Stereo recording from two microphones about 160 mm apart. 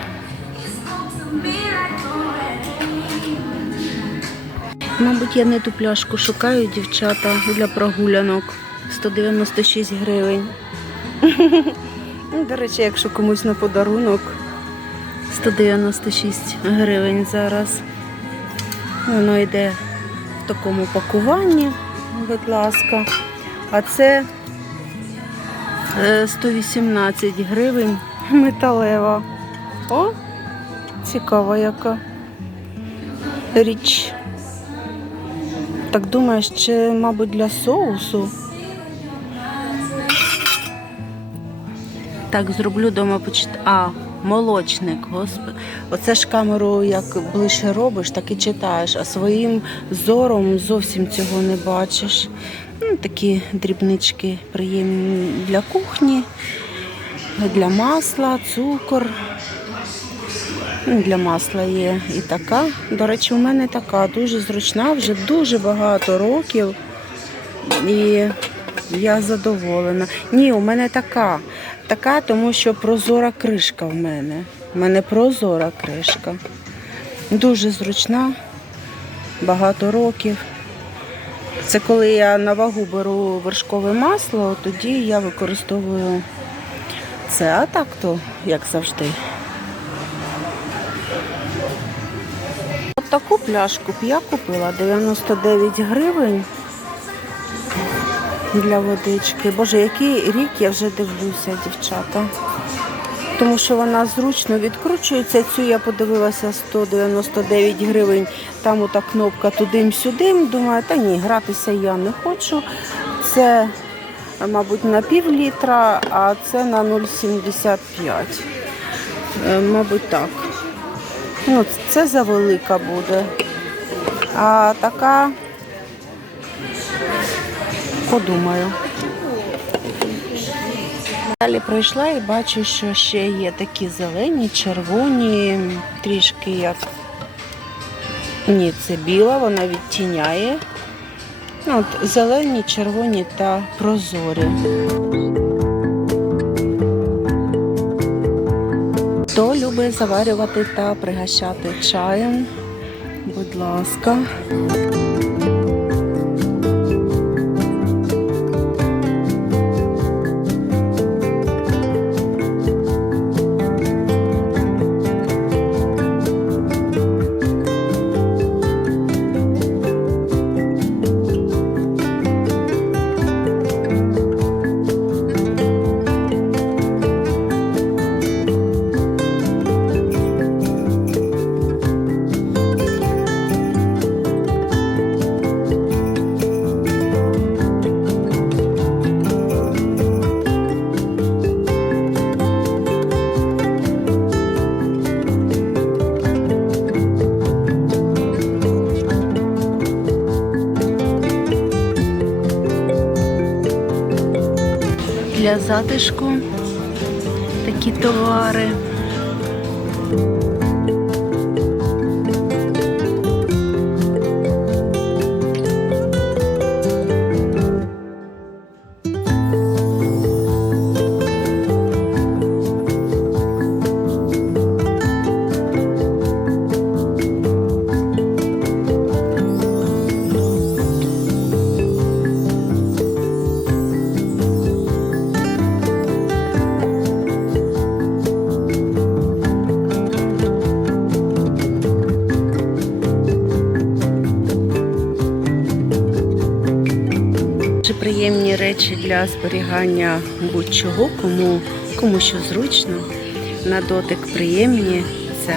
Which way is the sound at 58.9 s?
15° left (ahead or behind).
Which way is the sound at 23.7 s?
15° right (ahead or behind).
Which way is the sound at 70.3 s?
10° right (ahead or behind).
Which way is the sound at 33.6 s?
5° right (ahead or behind).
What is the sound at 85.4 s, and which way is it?
Speech, 10° right (ahead or behind).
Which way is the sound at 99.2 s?
10° right (ahead or behind).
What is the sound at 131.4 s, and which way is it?
Music, 10° right (ahead or behind).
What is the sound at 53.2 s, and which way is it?
Speech, centre (ahead or behind).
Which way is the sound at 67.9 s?
Centre (ahead or behind).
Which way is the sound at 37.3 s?
5° right (ahead or behind).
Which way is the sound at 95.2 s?
15° right (ahead or behind).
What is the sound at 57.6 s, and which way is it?
Speech, 5° left (ahead or behind).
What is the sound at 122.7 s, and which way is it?
Speech, 10° left (ahead or behind).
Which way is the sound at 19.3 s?
Centre (ahead or behind).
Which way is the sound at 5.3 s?
Centre (ahead or behind).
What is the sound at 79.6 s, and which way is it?
Speech, centre (ahead or behind).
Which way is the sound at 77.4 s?
Centre (ahead or behind).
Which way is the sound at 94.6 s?
Centre (ahead or behind).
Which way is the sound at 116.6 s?
5° left (ahead or behind).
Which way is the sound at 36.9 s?
5° left (ahead or behind).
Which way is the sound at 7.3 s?
20° right (ahead or behind).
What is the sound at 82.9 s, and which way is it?
Speech, 10° left (ahead or behind).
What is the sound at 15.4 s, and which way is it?
Speech, 5° left (ahead or behind).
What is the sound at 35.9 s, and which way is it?
Speech, 5° right (ahead or behind).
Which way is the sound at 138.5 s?
Centre (ahead or behind).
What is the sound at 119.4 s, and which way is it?
Speech, 10° left (ahead or behind).